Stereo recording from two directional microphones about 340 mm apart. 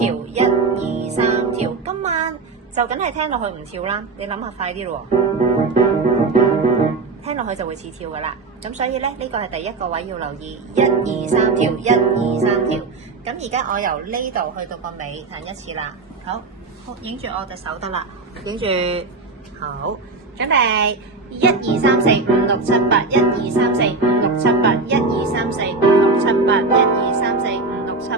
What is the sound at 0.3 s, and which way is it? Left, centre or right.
Music, centre.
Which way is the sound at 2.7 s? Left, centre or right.
Centre.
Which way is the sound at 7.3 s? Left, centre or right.
Centre.